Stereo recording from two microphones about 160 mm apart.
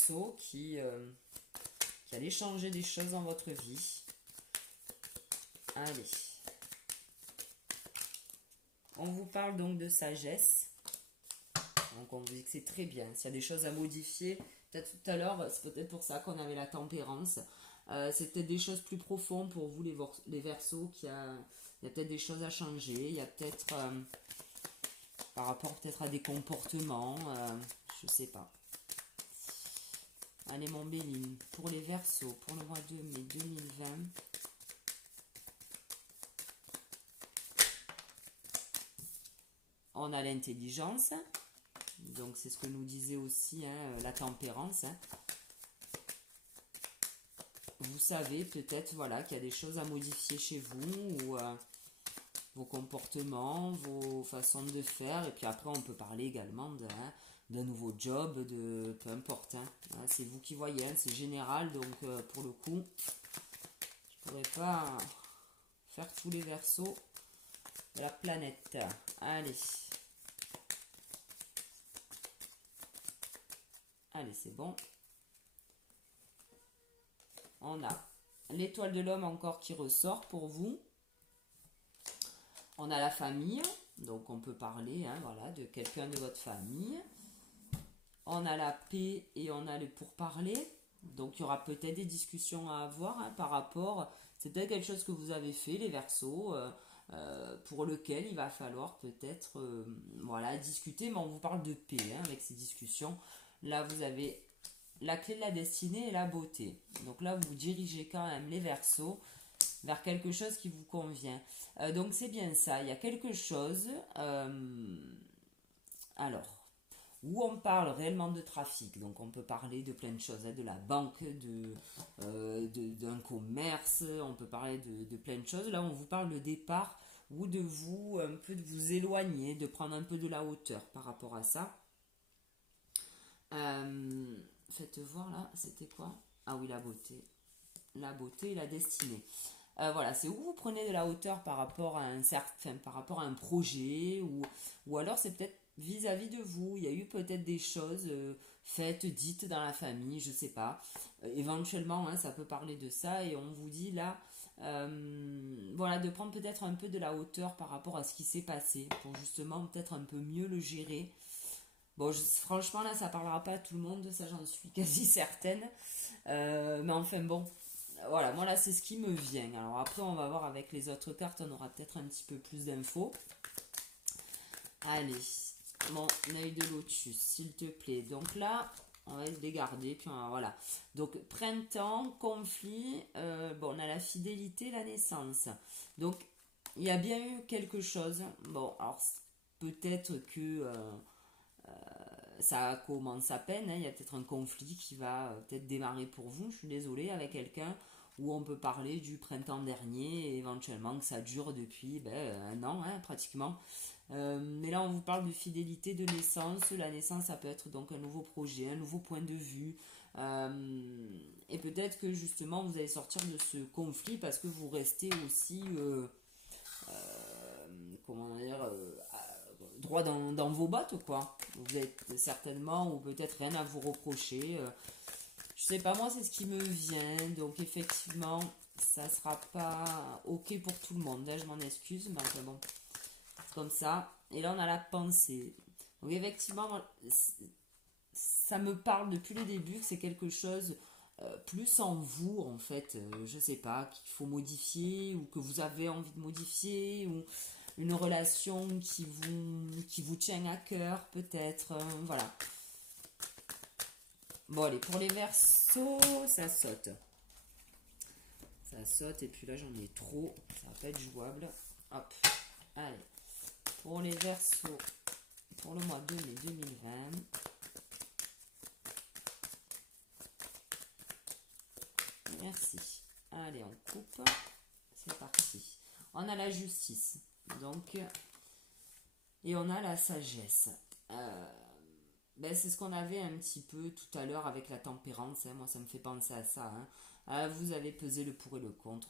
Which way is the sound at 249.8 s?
40° right (ahead or behind).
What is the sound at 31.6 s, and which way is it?
Speech, 35° right (ahead or behind).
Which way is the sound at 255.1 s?
35° right (ahead or behind).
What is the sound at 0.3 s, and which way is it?
Speech, 50° right (ahead or behind).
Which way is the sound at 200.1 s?
35° right (ahead or behind).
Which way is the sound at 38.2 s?
20° right (ahead or behind).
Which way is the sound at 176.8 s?
35° right (ahead or behind).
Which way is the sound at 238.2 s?
40° right (ahead or behind).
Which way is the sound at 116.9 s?
40° right (ahead or behind).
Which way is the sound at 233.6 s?
35° right (ahead or behind).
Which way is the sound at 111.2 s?
35° right (ahead or behind).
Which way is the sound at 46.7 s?
20° right (ahead or behind).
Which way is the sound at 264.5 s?
15° right (ahead or behind).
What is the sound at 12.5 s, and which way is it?
Speech, 50° right (ahead or behind).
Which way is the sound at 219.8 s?
50° right (ahead or behind).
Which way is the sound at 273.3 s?
40° right (ahead or behind).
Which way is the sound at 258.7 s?
55° right (ahead or behind).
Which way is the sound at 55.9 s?
40° right (ahead or behind).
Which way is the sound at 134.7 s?
30° right (ahead or behind).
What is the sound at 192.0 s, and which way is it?
Speech, 40° right (ahead or behind).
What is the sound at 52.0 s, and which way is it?
Shuffling cards, 20° right (ahead or behind).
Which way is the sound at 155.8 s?
35° right (ahead or behind).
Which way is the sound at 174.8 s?
40° right (ahead or behind).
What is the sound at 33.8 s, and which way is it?
Shuffling cards, 20° right (ahead or behind).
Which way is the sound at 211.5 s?
40° right (ahead or behind).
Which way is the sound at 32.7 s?
20° right (ahead or behind).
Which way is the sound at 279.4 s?
30° right (ahead or behind).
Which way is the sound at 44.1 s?
20° right (ahead or behind).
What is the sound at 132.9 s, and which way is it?
Clicking, 30° right (ahead or behind).